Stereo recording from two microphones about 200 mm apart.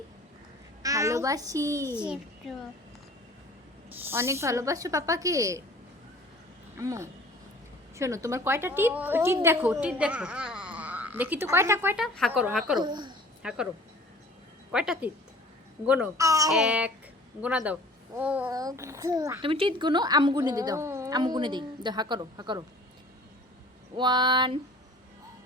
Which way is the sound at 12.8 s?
20° right (ahead or behind).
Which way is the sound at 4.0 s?
10° right (ahead or behind).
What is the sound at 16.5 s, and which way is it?
A woman's voice, 5° right (ahead or behind).